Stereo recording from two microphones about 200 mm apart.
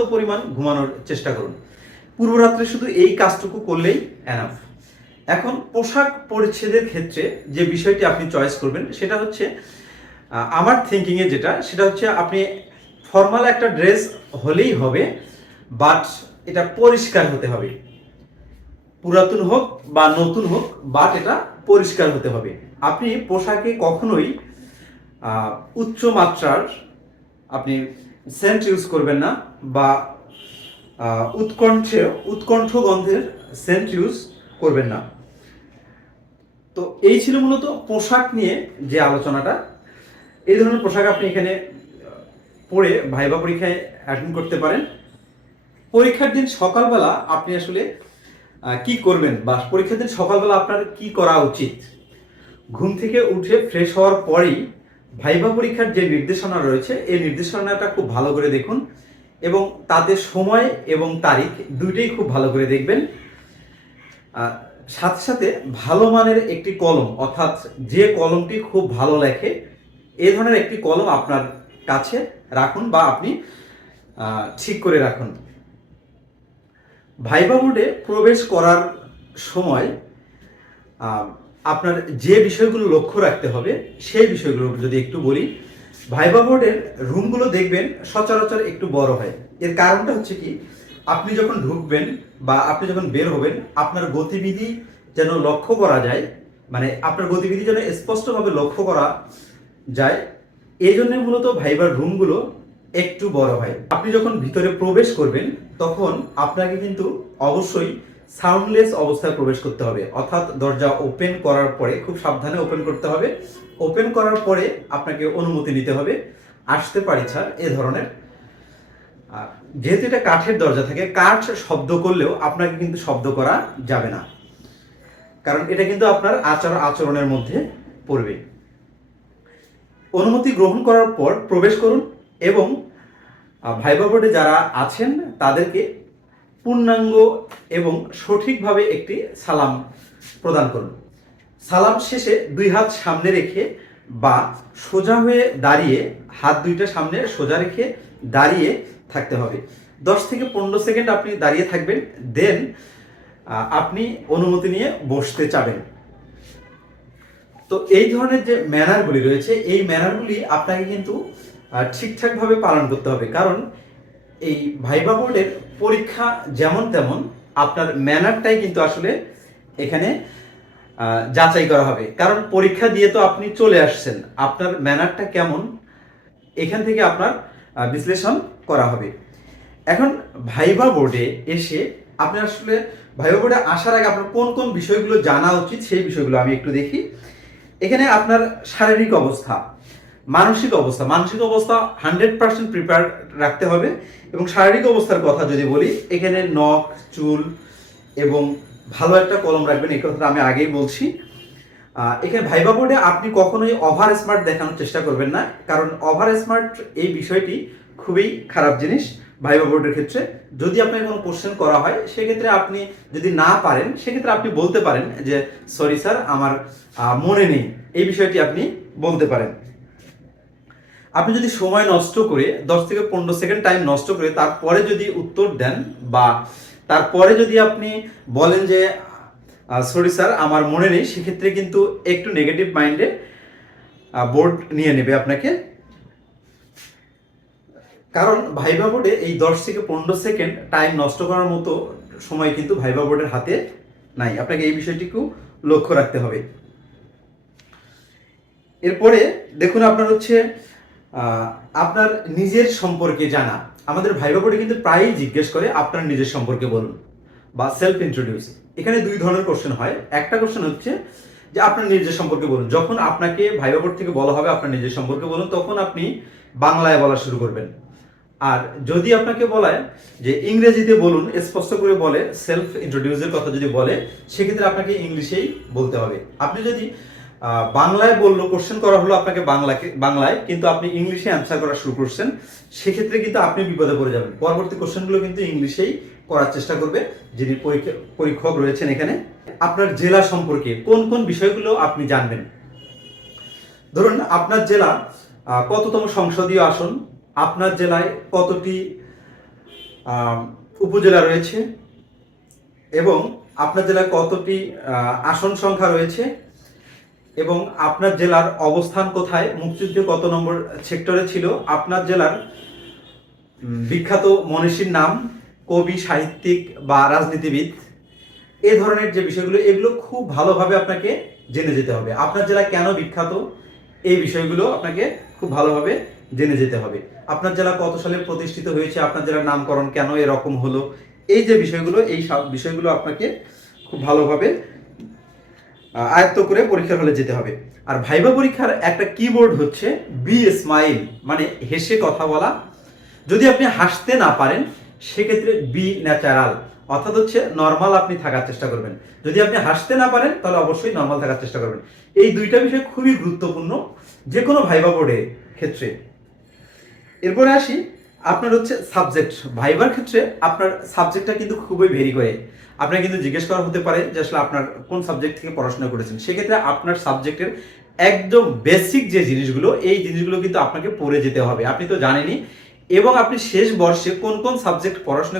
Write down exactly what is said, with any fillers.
পরিমাণ ঘুমানোর চেষ্টা করুন। পূর্ব রাত্রে শুধু এই কাজটুকু করলেই এনাফ। এখন পোশাক পরিচ্ছেদের ক্ষেত্রে যে বিষয়টি আপনি চয়েস করবেন সেটা হচ্ছে, আমার থিঙ্কিংয়ে যেটা সেটা হচ্ছে আপনি ফর্মাল একটা ড্রেস হলেই হবে, বাট এটা পরিষ্কার হতে হবে। পুরাতন হোক বা নতুন হোক, বাট এটা পরিষ্কার হতে হবে। আপনি পোশাকে কখনোই উচ্চ মাত্রার আপনি সেন্ট ইউজ করবেন না, বা উৎকণ্ঠে উৎকণ্ঠ গন্ধের সেন্ট ইউজ করবেন না। তো এই ছিল মূলত পোশাক নিয়ে যে আলোচনাটা। এই ধরনের পোশাক আপনি এখানে পরে ভাইবা পরীক্ষায় অ্যাটেন্ড করতে পারেন। পরীক্ষার দিন সকালবেলা আপনি আসলে কি করবেন, বা পরীক্ষার দিন সকালবেলা আপনার কি করা উচিত? ঘুম থেকে উঠে ফ্রেশ হওয়ার পরেই ভাইবা পরীক্ষার যে নির্দেশনা রয়েছে এই নির্দেশনাটা খুব ভালো করে দেখুন, এবং তাতে সময় এবং তারিখ দুইটাই খুব ভালো করে দেখবেন। সাথে সাথে ভালো মানের একটি কলম, অর্থাৎ যে কলমটি খুব ভালো লেখে এই ধরনের একটি কলম আপনার কাছে রাখুন, বা আপনি ঠিক করে রাখুন। ভাইবা বোর্ডে প্রবেশ করার সময় আপনার যে বিষয়গুলো লক্ষ্য রাখতে হবে সেই বিষয়গুলো যদি একটু বলি। ভাইবা বোর্ডের রুমগুলো দেখবেন সচরাচর একটু বড় হয়। এর কারণটা হচ্ছে কি, আপনি যখন ঢুকবেন বা আপনি যখন বের হবেন আপনার গতিবিধি যেন লক্ষ্য করা যায়, মানে আপনার গতিবিধি যেন স্পষ্টভাবে লক্ষ্য করা যায়, এই জন্য মূলত ভাইবার রুমগুলো একটু বড় হয়। আপনি যখন ভিতরে প্রবেশ করবেন তখন আপনাকে কিন্তু অবশ্যই সাউন্ডলেস অবস্থায় প্রবেশ করতে হবে, অর্থাৎ দরজা ওপেন করার পরে খুব সাবধানে ওপেন করতে হবে। ওপেন করার পরে আপনাকে অনুমতি নিতে হবে, আসতে পারি স্যার এ ধরনের। যেহেতু এটা কাঠের দরজা থাকে, কাঠ শব্দ করলেও আপনাকে কিন্তু শব্দ করা যাবে না, কারণ এটা কিন্তু আপনার আচার আচরণের মধ্যে পড়বে। অনুমতি গ্রহণ করার পর প্রবেশ করুন, এবং ভাইবা বোর্ডে যারা আছেন তাদেরকে পূর্ণাঙ্গ এবং সঠিকভাবে একটি সালাম প্রদান করুন। সালাম শেষে দুই হাত সামনে রেখে বা সোজা হয়ে দাঁড়িয়ে, হাত দুইটা সামনে সোজা রেখে দাঁড়িয়ে থাকতে হবে। দশ থেকে পনেরো সেকেন্ড আপনি দাঁড়িয়ে থাকবেন, দেন আপনি অনুমতি নিয়ে বসতে চাবেন। তো এই ধরনের যে ম্যানারগুলি রয়েছে এই ম্যানারগুলি আপনাকে কিন্তু ঠিকঠাকভাবে পালন করতে হবে, কারণ এই ভাইবা বোর্ডের পরীক্ষা যেমন তেমন আপনার ম্যানারটাই কিন্তু আসলে এখানে যাচাই করা হবে। কারণ পরীক্ষা দিয়ে তো আপনি চলে আসছেন, আপনার ম্যানারটা কেমন এখান থেকে আপনার বিশ্লেষণ করা হবে। এখন ভাইবা বোর্ডে এসে আপনি আসলে ভাইবা বোর্ডে আসার আগে আপনার কোন কোন বিষয়গুলো জানা উচিত সেই বিষয়গুলো আমি একটু দেখি। এখানে আপনার শারীরিক অবস্থা, মানসিক অবস্থা মানসিক অবস্থা হান্ড্রেড পার্সেন্ট প্রিপেয়ার রাখতে হবে। এবং শারীরিক অবস্থার কথা যদি বলি, এখানে নখ, চুল এবং ভালো একটা কলম রাখবেন, এই কথাটা আমি আগেই বলছি। এখানে ভাইবা বোর্ডে আপনি কখনোই ওভার স্মার্ট দেখানোর চেষ্টা করবেন না, কারণ ওভার স্মার্ট এই বিষয়টি খুবই খারাপ জিনিস ভাইবা বোর্ডের ক্ষেত্রে। যদি আপনাকে কোনো কোশ্চেন করা হয় সেক্ষেত্রে আপনি যদি না পারেন সেক্ষেত্রে আপনি বলতে পারেন যে সরি স্যার আমার মনে নেই, এই বিষয়টি আপনি বলতে পারেন। আপনি যদি সময় নষ্ট করে দশ থেকে পনেরো সেকেন্ড টাইম নষ্ট করে তারপরে যদি উত্তর দেন বা তারপরে যদি আপনি বলেন যে সরি স্যার আমার মনে নেই, সেক্ষেত্রে কিন্তু একটু নেগেটিভ মাইন্ডে বোর্ড নিয়ে নেবে আপনাকে। কারণ ভাইবা বোর্ডে এই দশ থেকে পনেরো সেকেন্ড টাইম নষ্ট করার মতো সময় কিন্তু ভাইবা বোর্ডের হাতে নাই, আপনাকে এই বিষয়টিকেও লক্ষ্য রাখতে হবে। এরপরে দেখুন আপনার হচ্ছে আপনার নিজের সম্পর্কে জানা। আমাদের ভাইবা বোর্ডে কিন্তু প্রায়ই জিজ্ঞেস করে আপনার নিজের সম্পর্কে বলুন বা সেলফ ইন্ট্রোডিউস। এখানে দুই ধরনের কোশ্চেন হয়। একটা কোশ্চেন হচ্ছে যে আপনার নিজের সম্পর্কে বলুন। যখন আপনাকে ভাইবা বোর্ড থেকে বলা হবে আপনার নিজের সম্পর্কে বলুন, তখন আপনি বাংলায় বলা শুরু করবেন। আর যদি আপনাকে বলায় যে ইংরেজিতে বলুন, স্পষ্ট করে বলে সেলফ ইন্ট্রোডিউসের কথা যদি বলে, সেক্ষেত্রে আপনাকে ইংলিশেই বলতে হবে। আপনি যদি বাংলায় বললো, কোশ্চেন করা হলো আপনাকে বাংলাকে বাংলায়, কিন্তু আপনি ইংলিশে অ্যান্সার করা শুরু করছেন, সেক্ষেত্রে কিন্তু আপনি বিপদে পড়ে যাবেন। পরবর্তী কোশ্চেনগুলো কিন্তু ইংলিশেই করার চেষ্টা করবে যিনি পরীক্ষক রয়েছেন এখানে। আপনার জেলা সম্পর্কে কোন কোন বিষয়গুলো আপনি জানবেন। ধরুন আপনার জেলা কততম সংসদীয় আসন, আপনার জেলায় কতটি উপজেলা রয়েছে এবং আপনার জেলায় কতটি আসন সংখ্যা রয়েছে এবং আপনার জেলার অবস্থান কোথায়, মুক্তিযুদ্ধ কত নম্বর সেক্টরে ছিল, আপনার জেলার বিখ্যাত মনীষীর নাম, কবি, সাহিত্যিক বা রাজনীতিবিদ, এ ধরনের যে বিষয়গুলো, এগুলো খুব ভালোভাবে আপনাকে জেনে যেতে হবে। আপনার জেলা কেন বিখ্যাত, এই বিষয়গুলো আপনাকে খুব ভালোভাবে জেনে যেতে হবে। আপনার জেলা কত সালে প্রতিষ্ঠিত হয়েছে, আপনার জেলার নামকরণ কেন এরকম হলো, এই যে বিষয়গুলো, এই সব বিষয়গুলো আপনাকে খুব ভালোভাবে আয়ত্ত করে পরীক্ষার হলে যেতে হবে। আর ভাইবা পরীক্ষার একটা কিবোর্ড হচ্ছে বি স্মাইল, মানে হেসে কথা বলা। যদি আপনি হাসতে না পারেন সেক্ষেত্রে বি ন্যাচারাল, অর্থাৎ হচ্ছে নর্মাল আপনি থাকার চেষ্টা করবেন। যদি আপনি হাসতে না পারেন তাহলে অবশ্যই নর্মাল থাকার চেষ্টা করবেন। এই দুইটা বিষয় খুবই গুরুত্বপূর্ণ যে কোনো ভাইবা বোর্ডের ক্ষেত্রে। এরপরে আসি আপনার হচ্ছে সাবজেক্ট। ভাইবার ক্ষেত্রে আপনার সাবজেক্টটা কিন্তু খুবই ভেরি করে। আপনার কিন্তু জিজ্ঞেস করা হতে পারে যে আসলে আপনার কোন সাবজেক্ট থেকে পড়াশোনা করেছেন। সেক্ষেত্রে আপনার সাবজেক্টের একদম বেসিক যে জিনিসগুলো, এই জিনিসগুলো কিন্তু আপনাকে পড়ে যেতে হবে। আপনি তো জানেনই, এবং আপনি শেষ বর্ষে কোন কোন সাবজেক্ট পড়াশোনা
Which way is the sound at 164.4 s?
15° left (ahead or behind).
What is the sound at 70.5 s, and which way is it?
Speech, 10° left (ahead or behind).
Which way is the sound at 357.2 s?
5° left (ahead or behind).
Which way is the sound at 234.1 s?
Centre (ahead or behind).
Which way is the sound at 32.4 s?
20° left (ahead or behind).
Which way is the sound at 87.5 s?
15° left (ahead or behind).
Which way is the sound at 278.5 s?
5° left (ahead or behind).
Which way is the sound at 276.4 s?
20° left (ahead or behind).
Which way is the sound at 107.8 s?
15° left (ahead or behind).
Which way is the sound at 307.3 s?
15° left (ahead or behind).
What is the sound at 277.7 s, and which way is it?
Speech, 15° left (ahead or behind).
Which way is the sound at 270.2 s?
5° left (ahead or behind).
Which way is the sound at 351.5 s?
10° left (ahead or behind).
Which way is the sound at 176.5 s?
5° left (ahead or behind).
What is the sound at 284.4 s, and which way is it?
A man's voice, 15° left (ahead or behind).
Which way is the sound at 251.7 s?
15° left (ahead or behind).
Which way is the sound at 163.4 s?
10° left (ahead or behind).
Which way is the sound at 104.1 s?
10° left (ahead or behind).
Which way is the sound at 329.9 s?
Centre (ahead or behind).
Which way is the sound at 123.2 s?
15° left (ahead or behind).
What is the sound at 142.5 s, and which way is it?
Speech, 10° left (ahead or behind).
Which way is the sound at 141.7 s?
20° left (ahead or behind).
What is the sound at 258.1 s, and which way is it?
Speech, 10° left (ahead or behind).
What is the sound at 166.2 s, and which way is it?
A man's voice, 20° left (ahead or behind).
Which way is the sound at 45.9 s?
25° left (ahead or behind).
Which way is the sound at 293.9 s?
20° left (ahead or behind).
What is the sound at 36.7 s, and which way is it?
Speech, 20° left (ahead or behind).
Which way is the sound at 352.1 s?
10° left (ahead or behind).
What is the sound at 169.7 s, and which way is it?
Speech, 15° left (ahead or behind).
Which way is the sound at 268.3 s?
5° left (ahead or behind).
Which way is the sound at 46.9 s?
25° left (ahead or behind).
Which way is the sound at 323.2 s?
15° left (ahead or behind).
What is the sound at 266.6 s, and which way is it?
Speech, 5° left (ahead or behind).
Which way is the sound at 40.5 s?
10° left (ahead or behind).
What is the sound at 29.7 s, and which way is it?
A man's voice, 5° left (ahead or behind).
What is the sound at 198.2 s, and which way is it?
Speech, 20° left (ahead or behind).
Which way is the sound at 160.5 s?
20° left (ahead or behind).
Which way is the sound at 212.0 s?
15° left (ahead or behind).